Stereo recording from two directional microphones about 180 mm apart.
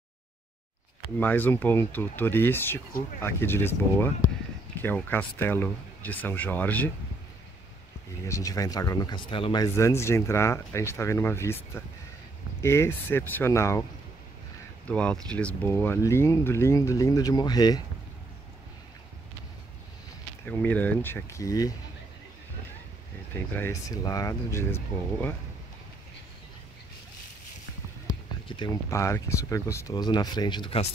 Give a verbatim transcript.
Mais um ponto turístico aqui de Lisboa, que é o Castelo de São Jorge. E a gente vai entrar agora no castelo, mas antes de entrar, a gente está vendo uma vista excepcional do Alto de Lisboa. Lindo, lindo, lindo de morrer. Tem um mirante aqui. Ele tem para esse lado de Lisboa. Aqui tem um parque super gostoso na frente do castelo.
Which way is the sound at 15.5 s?
10° left (ahead or behind).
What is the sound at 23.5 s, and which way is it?
Speech, 10° left (ahead or behind).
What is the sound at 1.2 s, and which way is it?
Speech, 10° left (ahead or behind).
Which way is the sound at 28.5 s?
20° left (ahead or behind).